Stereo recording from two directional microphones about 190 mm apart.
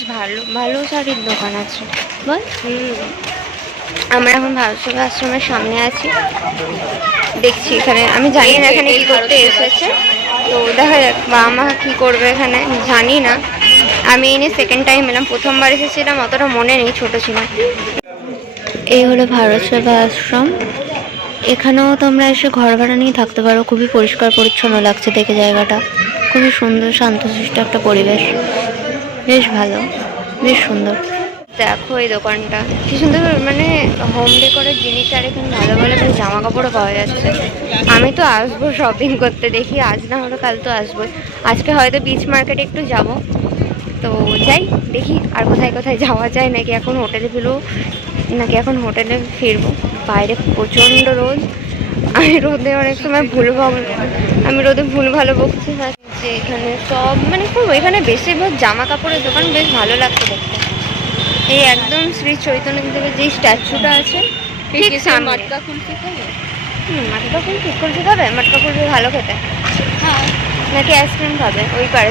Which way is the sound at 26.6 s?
20° right (ahead or behind).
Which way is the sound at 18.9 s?
15° right (ahead or behind).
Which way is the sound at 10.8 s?
5° right (ahead or behind).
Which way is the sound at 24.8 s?
20° right (ahead or behind).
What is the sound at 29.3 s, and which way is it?
Speech, 15° right (ahead or behind).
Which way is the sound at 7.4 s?
10° right (ahead or behind).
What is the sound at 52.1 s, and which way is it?
Speech, 10° right (ahead or behind).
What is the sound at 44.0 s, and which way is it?
Speech, 10° right (ahead or behind).